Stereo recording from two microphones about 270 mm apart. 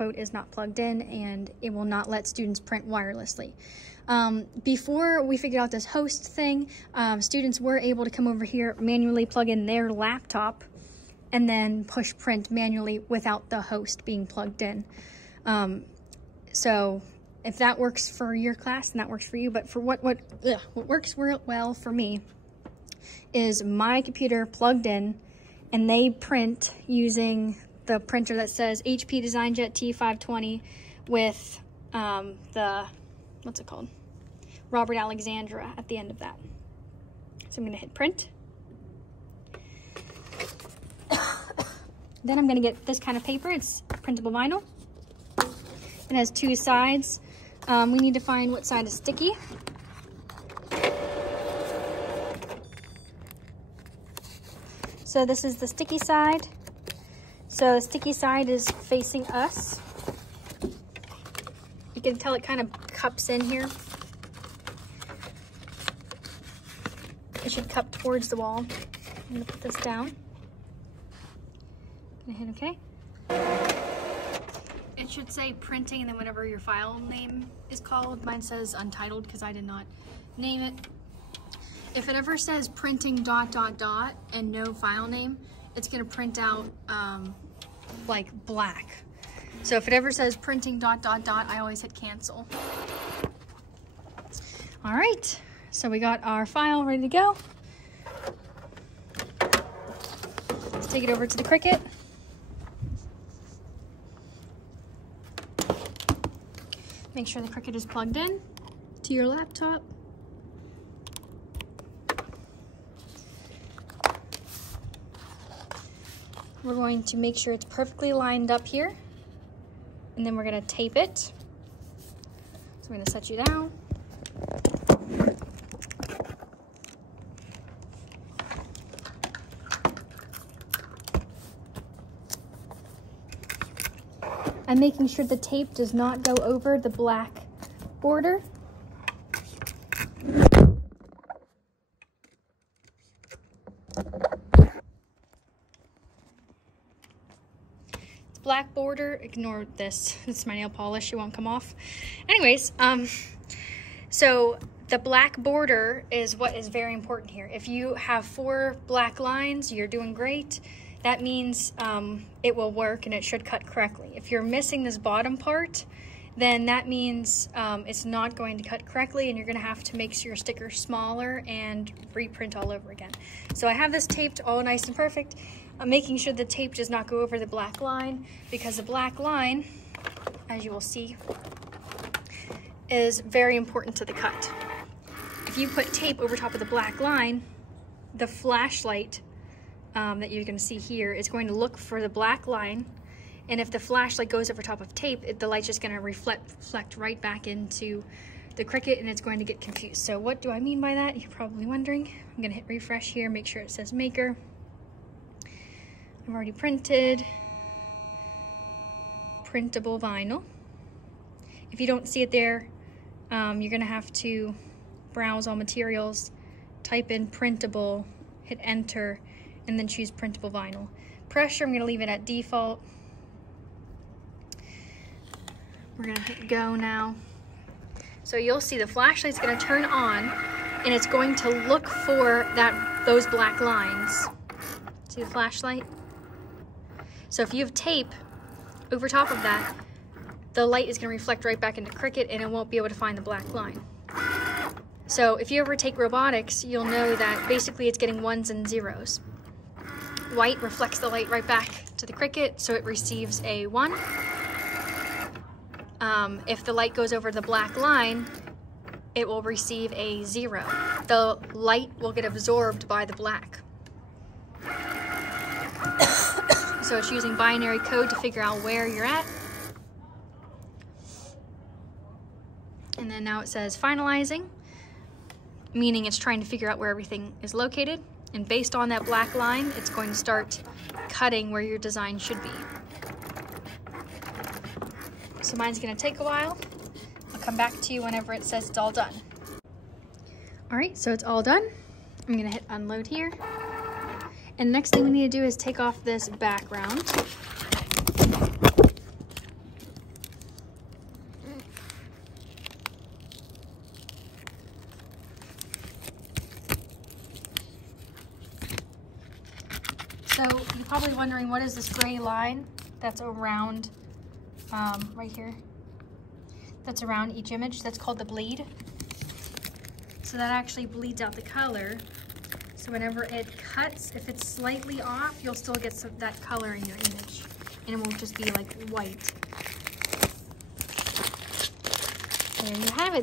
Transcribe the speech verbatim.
quote is not plugged in, and it will not let students print wirelessly. Um, before we figured out this host thing, um, students were able to come over here, manually plug in their laptop, and then push print manually without the host being plugged in. Um, so if that works for your class, then that works for you. But for what what ugh, what works well for me is my computer plugged in, and they print using the printer that says H P DesignJet T five twenty with um, the, what's it called? Robert Alexandra at the end of that. So I'm gonna hit print. Then I'm gonna get this kind of paper. It's printable vinyl. It has two sides. Um, we need to find what side is sticky. So this is the sticky side. So the sticky side is facing us. You can tell it kind of cups in here. It should cup towards the wall. I'm gonna put this down. Gonna hit okay. It should say printing and then whatever your file name is called. Mine says untitled because I did not name it. If it ever says printing dot dot dot and no file name, it's gonna print out um, like black. So if it ever says printing dot dot dot, I always hit cancel. All right, so we got our file ready to go. Let's take it over to the Cricut. Make sure the Cricut is plugged in to your laptop. We're going to make sure it's perfectly lined up here, and then we're going to tape it. So I'm going to set you down. I'm making sure the tape does not go over the black border. It's black border, ignore this. It's my nail polish, it won't come off. Anyways, um, so the black border is what is very important here. If you have four black lines, you're doing great. That means um, it will work and it should cut correctly. If you're missing this bottom part, then that means um, it's not going to cut correctly, and you're gonna have to make your sticker smaller and reprint all over again. So I have this taped all nice and perfect. I'm making sure the tape does not go over the black line, because the black line, as you will see is very important to the cut. If you put tape over top of the black line, the flashlight um, that you're going to see here is going to look for the black line, and if the flashlight goes over top of tape, it, the light's just going to reflect, reflect right back into the Cricut, and it's going to get confused. So what do I mean by that? You're probably wondering. I'm going to hit refresh here, make sure it says maker. I've already printed printable vinyl. If you don't see it there, um, you're going to have to browse all materials, type in printable, hit enter, and then choose printable vinyl. Pressure, I'm going to leave it at default. We're going to hit go now. So you'll see the flashlight's going to turn on, and it's going to look for that those black lines. See the flashlight? So if you have tape over top of that, the light is going to reflect right back into Cricut, and it won't be able to find the black line. So if you ever take robotics, you'll know that basically it's getting ones and zeros. White reflects the light right back to the Cricut, so it receives a one. Um, if the light goes over the black line, it will receive a zero. The light will get absorbed by the black. So it's using binary code to figure out where you're at. And then now it says finalizing, meaning it's trying to figure out where everything is located. And based on that black line, it's going to start cutting where your design should be. So mine's gonna take a while. I'll come back to you whenever it says it's all done. All right, so it's all done. I'm gonna hit unload here. And the next thing we need to do is take off this background. So you're probably wondering, what is this gray line that's around um, right here? That's around each image. That's called the bleed. So that actually bleeds out the color. So whenever it cuts, if it's slightly off, you'll still get some, that color in your image, and it won't just be like white. There you have it.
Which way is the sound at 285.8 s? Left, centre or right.
Centre.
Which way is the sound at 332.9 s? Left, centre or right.
Centre.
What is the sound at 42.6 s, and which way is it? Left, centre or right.
Speech, centre.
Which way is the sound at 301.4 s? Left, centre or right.
Centre.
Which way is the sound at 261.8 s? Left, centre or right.
Centre.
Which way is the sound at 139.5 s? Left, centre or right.
Right.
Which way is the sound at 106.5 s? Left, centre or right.
Centre.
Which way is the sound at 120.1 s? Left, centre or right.
Centre.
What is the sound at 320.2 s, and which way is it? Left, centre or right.
Speech, centre.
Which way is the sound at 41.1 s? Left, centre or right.
Centre.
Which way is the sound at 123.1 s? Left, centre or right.
Centre.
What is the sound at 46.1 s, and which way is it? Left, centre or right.
A woman's voice, centre.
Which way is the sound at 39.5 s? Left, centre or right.
Centre.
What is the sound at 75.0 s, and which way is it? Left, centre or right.
A woman's voice, centre.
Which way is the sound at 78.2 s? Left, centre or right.
Centre.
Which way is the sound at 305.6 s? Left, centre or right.
Centre.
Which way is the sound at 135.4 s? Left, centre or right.
Centre.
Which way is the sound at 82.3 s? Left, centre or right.
Centre.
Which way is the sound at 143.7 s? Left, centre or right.
Centre.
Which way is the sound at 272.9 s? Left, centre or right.
Centre.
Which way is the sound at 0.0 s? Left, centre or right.
Centre.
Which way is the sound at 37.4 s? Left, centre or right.
Centre.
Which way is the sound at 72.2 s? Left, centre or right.
Centre.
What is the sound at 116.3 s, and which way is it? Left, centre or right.
Speech, centre.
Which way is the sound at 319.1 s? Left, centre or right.
Centre.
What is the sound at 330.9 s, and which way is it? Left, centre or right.
Crumpling, centre.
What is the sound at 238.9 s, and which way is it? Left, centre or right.
A woman's voice, centre.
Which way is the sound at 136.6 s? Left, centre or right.
Centre.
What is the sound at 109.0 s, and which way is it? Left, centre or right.
A woman's voice, centre.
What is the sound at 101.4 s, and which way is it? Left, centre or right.
Speech, centre.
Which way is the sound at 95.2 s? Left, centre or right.
Centre.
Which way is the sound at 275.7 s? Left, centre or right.
Centre.